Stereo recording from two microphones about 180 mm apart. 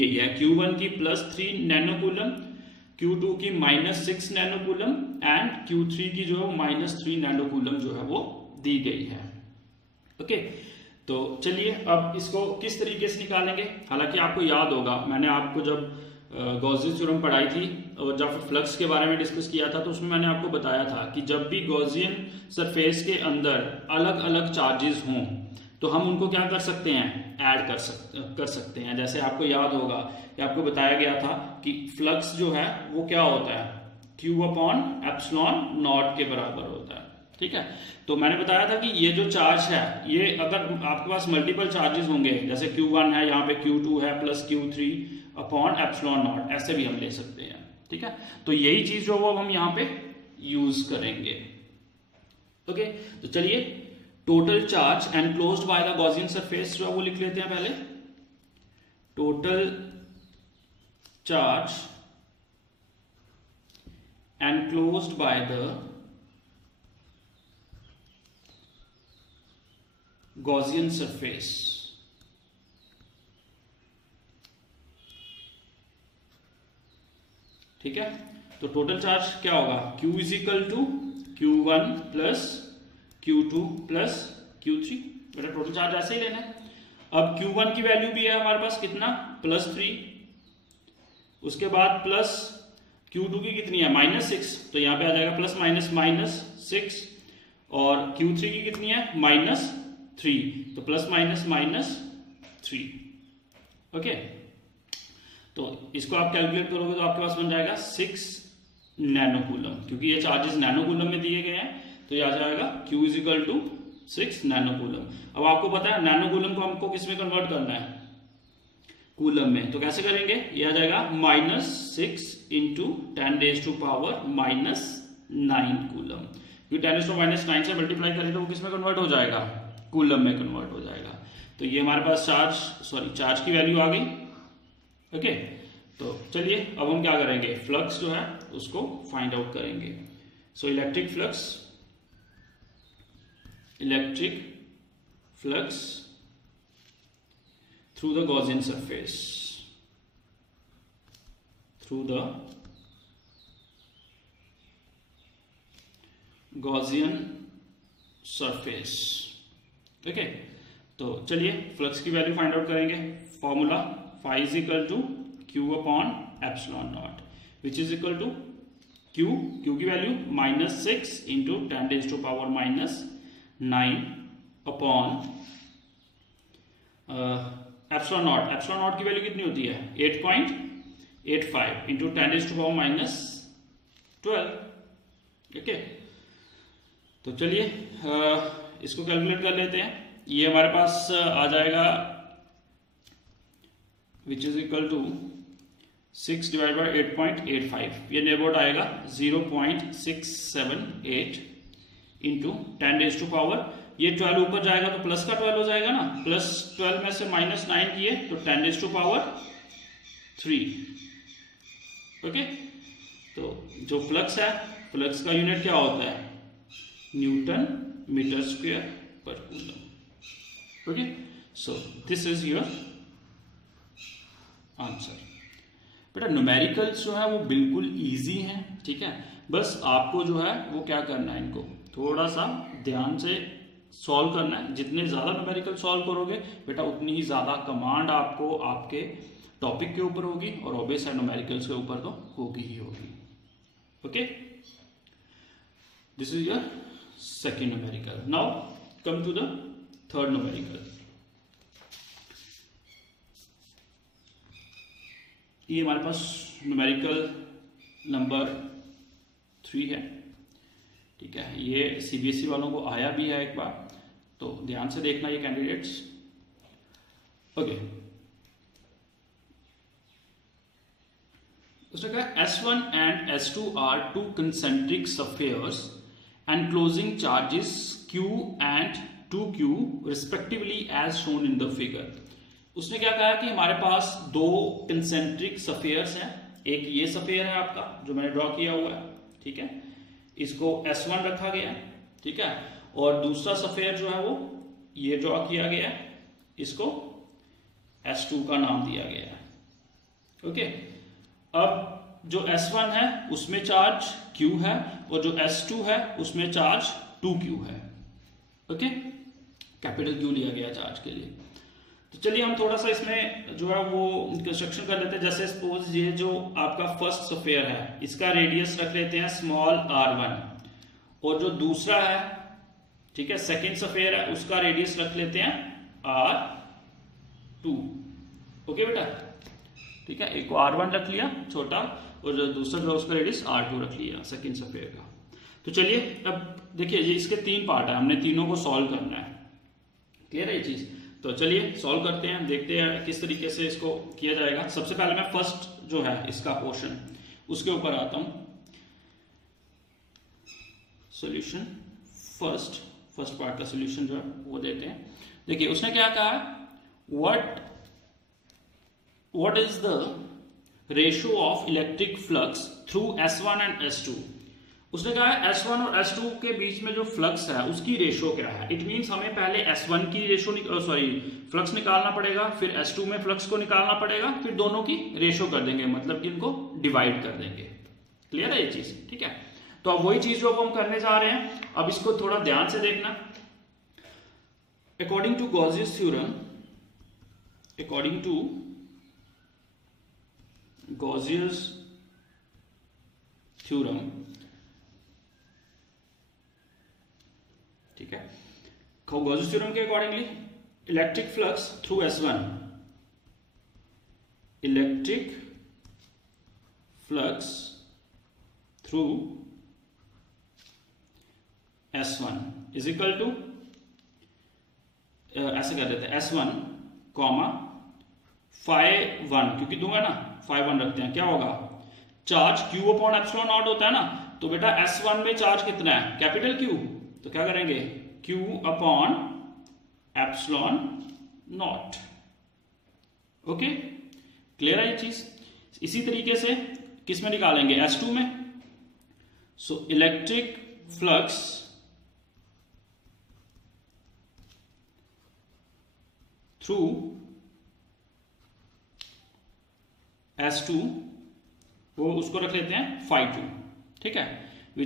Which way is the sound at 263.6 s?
25° left (ahead or behind).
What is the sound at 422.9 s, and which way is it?
A man's voice, 35° left (ahead or behind).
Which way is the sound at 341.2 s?
35° left (ahead or behind).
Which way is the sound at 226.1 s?
25° left (ahead or behind).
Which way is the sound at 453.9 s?
30° left (ahead or behind).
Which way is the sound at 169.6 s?
40° left (ahead or behind).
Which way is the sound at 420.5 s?
45° left (ahead or behind).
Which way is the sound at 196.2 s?
35° left (ahead or behind).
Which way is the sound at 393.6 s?
40° left (ahead or behind).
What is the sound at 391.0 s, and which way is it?
A man's voice, 45° left (ahead or behind).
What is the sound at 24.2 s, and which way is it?
A man's voice, 35° left (ahead or behind).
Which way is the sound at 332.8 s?
25° left (ahead or behind).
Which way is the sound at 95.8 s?
45° left (ahead or behind).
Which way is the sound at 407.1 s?
40° left (ahead or behind).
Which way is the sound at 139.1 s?
40° left (ahead or behind).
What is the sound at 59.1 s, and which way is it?
A man's voice, 45° left (ahead or behind).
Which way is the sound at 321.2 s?
40° left (ahead or behind).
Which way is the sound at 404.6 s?
45° left (ahead or behind).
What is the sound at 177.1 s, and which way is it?
A man's voice, 40° left (ahead or behind).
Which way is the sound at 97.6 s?
45° left (ahead or behind).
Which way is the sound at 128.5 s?
20° left (ahead or behind).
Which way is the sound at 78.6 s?
50° left (ahead or behind).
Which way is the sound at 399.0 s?
50° left (ahead or behind).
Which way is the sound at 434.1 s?
35° left (ahead or behind).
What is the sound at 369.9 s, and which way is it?
A man's voice, 15° left (ahead or behind).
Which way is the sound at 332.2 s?
35° left (ahead or behind).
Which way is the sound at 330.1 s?
15° left (ahead or behind).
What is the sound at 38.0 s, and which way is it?
A man's voice, 40° left (ahead or behind).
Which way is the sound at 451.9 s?
35° left (ahead or behind).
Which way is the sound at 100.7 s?
40° left (ahead or behind).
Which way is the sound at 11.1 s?
35° left (ahead or behind).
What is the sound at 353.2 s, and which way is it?
A man's voice, 45° left (ahead or behind).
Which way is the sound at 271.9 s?
30° left (ahead or behind).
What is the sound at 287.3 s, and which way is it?
A man's voice, 45° left (ahead or behind).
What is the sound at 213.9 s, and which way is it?
A man's voice, 45° left (ahead or behind).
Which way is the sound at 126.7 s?
45° left (ahead or behind).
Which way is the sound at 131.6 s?
40° left (ahead or behind).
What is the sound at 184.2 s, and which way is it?
A man's voice, 45° left (ahead or behind).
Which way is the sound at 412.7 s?
45° left (ahead or behind).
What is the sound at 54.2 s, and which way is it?
A man's voice, 50° left (ahead or behind).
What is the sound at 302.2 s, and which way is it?
Speech, 35° left (ahead or behind).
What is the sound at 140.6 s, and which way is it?
A man's voice, 50° left (ahead or behind).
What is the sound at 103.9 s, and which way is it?
A man's voice, 45° left (ahead or behind).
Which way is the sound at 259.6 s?
25° left (ahead or behind).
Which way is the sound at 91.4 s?
45° left (ahead or behind).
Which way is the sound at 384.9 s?
45° left (ahead or behind).